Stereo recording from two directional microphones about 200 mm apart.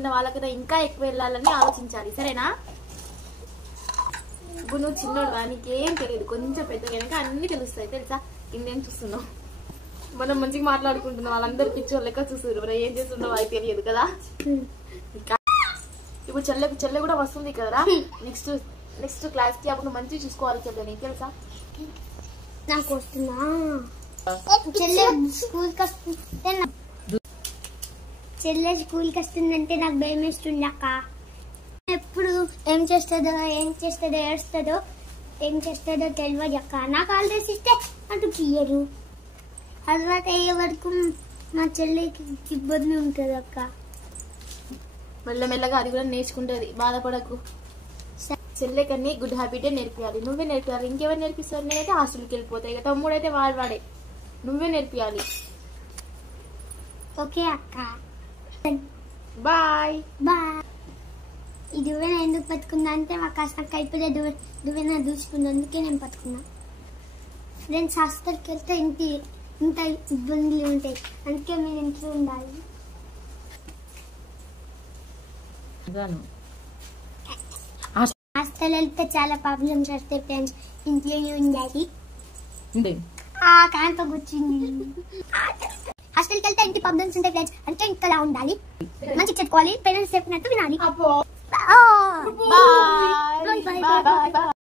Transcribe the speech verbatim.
వాళ్ళకైతే ఇంకా ఎక్కువ వెళ్ళాలని ఆలోచించాలి, సరేనా? ఇప్పుడు నువ్వు చిన్నోడు దానికి ఏం తెలియదు, కొంచెం పెద్దగా అన్ని తెలుస్తాయి తెలుసా. ఇంకేం చూస్తున్నావు, మనం మంచిగా మాట్లాడుకుంటున్నాం, వాళ్ళందరూ పిచ్చోళ్ళు లెక్క చూస్తున్నారు, మరి ఏం చేస్తున్నావు అది తెలియదు కదా. ఇప్పుడు చెల్లె చెల్లె కూడా వస్తుంది కదరా నెక్స్ట్ నెక్స్ట్ క్లాస్ కి, అప్పుడు మంచిగా చూసుకోవాలి చెల్లె, నీకు తెలుసా? నాకు వస్తున్నా స్కూల్ చెల్లె స్కూల్కి వస్తుందంటే నాకు భయం వేస్తుంది అక్క. ఎప్పుడు ఏం చేస్తుందో ఏం చేస్తుందో ఏడుస్తుందో ఏం చేస్తుందో తెలియదు అక్క. నాకు హాలిడేస్ ఇస్తే అటు తీయరు, తర్వాత అయ్యే వరకు మా చెల్లికి ఇబ్బంది ఉంటుంది అక్క. మెల్లమెల్లగా అది కూడా నేర్చుకుంటుంది, బాధపడకు. చెల్లెకన్నీ గుడ్ హ్యాబిటే నేర్పియాలి, నువ్వే నేర్పియాలి. ఇంకెవరు నేర్పిస్తారు? నేనైతే హాస్టల్కి వెళ్ళిపోతాయి కదా, తమ్ముడు అయితే వాడు వాడే, నువ్వే నేర్పియాలి. ఓకే అక్క, బాయ్ బాయ్. ఈ దువ్వెన ఎందుకు పట్టుకున్నా అంటే మా కాస్త అయిపోతే దువ్వె దువ్వెన దూచుకుంది, అందుకే నేను పట్టుకున్నా. ఫ్రెండ్స్ హాస్టల్కి వెళ్తే ఇంటి ఇంత ఇబ్బందులు ఉంటాయి, అందుకే మీరు ఇంట్లో ఉండాలి. హాస్టల్ వెళ్తే చాలా ప్రాబ్లమ్స్ వస్తాయి ఫ్రెండ్స్, ఇంట్లో ఉండాలి. కాంత కూర్చుంది. హాస్టల్కి వెళ్తే ఇంటి ప్రాబ్లమ్స్ ఉంటాయి ఫ్రెండ్స్, అంటే ఇంతలా ఉండాలి, మంచిగా చెప్పుకోవాలి, పేరెంట్స్ చెప్పినట్టు వినాలి.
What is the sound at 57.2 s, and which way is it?
A woman's voice, 10° left (ahead or behind).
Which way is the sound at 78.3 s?
15° left (ahead or behind).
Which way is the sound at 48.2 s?
15° left (ahead or behind).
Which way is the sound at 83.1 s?
10° left (ahead or behind).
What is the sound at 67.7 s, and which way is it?
A woman's voice, 15° left (ahead or behind).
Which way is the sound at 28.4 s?
10° left (ahead or behind).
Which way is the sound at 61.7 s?
15° left (ahead or behind).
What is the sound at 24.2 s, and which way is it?
Speech, 20° left (ahead or behind).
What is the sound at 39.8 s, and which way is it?
Speech, 10° left (ahead or behind).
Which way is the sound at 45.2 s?
15° left (ahead or behind).